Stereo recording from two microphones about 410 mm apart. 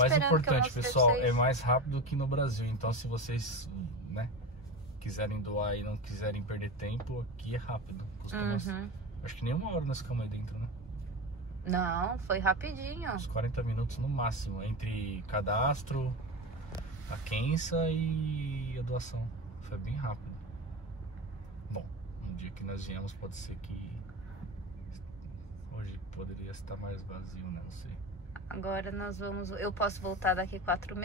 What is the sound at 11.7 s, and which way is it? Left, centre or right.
A woman's voice, centre.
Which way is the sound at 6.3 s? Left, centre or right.
Centre.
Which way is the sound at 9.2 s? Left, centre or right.
Centre.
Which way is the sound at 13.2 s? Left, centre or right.
Centre.